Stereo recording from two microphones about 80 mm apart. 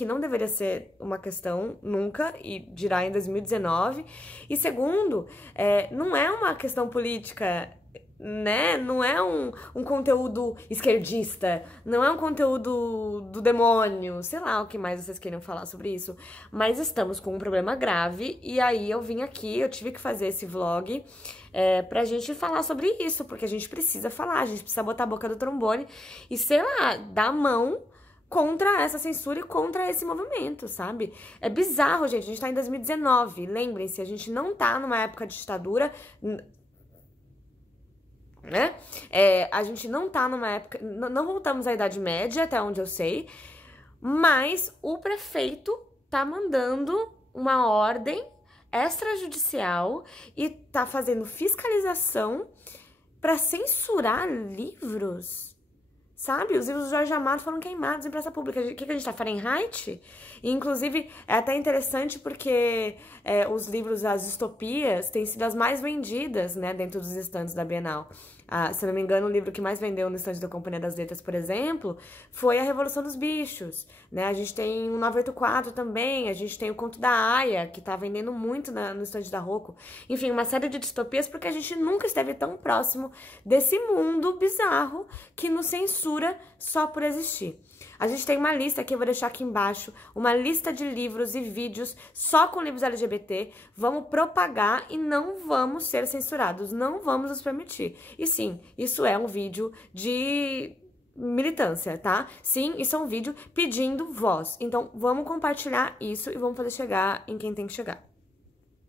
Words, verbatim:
que não deveria ser uma questão nunca, e dirá em dois mil e dezenove. E segundo, é, não é uma questão política, né? Não é um, um conteúdo esquerdista, não é um conteúdo do demônio, sei lá o que mais vocês queiram falar sobre isso. Mas estamos com um problema grave, e aí eu vim aqui, eu tive que fazer esse vlog é, pra gente falar sobre isso, porque a gente precisa falar, a gente precisa botar a boca do trombone e, sei lá, dar a mão contra essa censura e contra esse movimento, sabe? É bizarro, gente, a gente tá em dois mil e dezenove, lembrem-se, a gente não tá numa época de ditadura, né? É, a gente não tá numa época, não voltamos à Idade Média, até onde eu sei, mas o prefeito tá mandando uma ordem extrajudicial e tá fazendo fiscalização pra censurar livros. Sabe? Os livros do Jorge Amado foram queimados em praça pública. O que, que a gente tá? Fahrenheit? E, inclusive, é até interessante porque é, os livros, as distopias, têm sido as mais vendidas, né, dentro dos estandes da Bienal. Ah, se não me engano, o livro que mais vendeu no estande da Companhia das Letras, por exemplo, foi A Revolução dos Bichos, né? A gente tem o novecentos e oitenta e quatro também, a gente tem o Conto da Aya, que tá vendendo muito na, no estande da Rocco. Enfim, uma série de distopias, porque a gente nunca esteve tão próximo desse mundo bizarro que nos censura só por existir. A gente tem uma lista aqui, eu vou deixar aqui embaixo, uma lista de livros e vídeos só com livros L G B T. Vamos propagar e não vamos ser censurados, não vamos nos permitir. E sim, isso é um vídeo de militância, tá? Sim, isso é um vídeo pedindo voz. Então, vamos compartilhar isso e vamos fazer chegar em quem tem que chegar.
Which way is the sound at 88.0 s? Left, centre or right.
Left.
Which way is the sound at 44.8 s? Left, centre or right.
Centre.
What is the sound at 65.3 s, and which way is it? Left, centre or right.
A woman's voice, left.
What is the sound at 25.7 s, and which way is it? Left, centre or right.
A woman's voice, centre.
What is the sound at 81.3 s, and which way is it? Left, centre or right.
A woman's voice, left.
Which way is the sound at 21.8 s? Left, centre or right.
Centre.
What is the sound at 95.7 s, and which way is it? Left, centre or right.
A woman's voice, left.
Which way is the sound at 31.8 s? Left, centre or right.
Centre.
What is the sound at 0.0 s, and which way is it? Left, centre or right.
A woman's voice, left.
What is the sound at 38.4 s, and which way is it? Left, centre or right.
A woman's voice, centre.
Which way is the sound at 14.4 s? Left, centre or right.
Centre.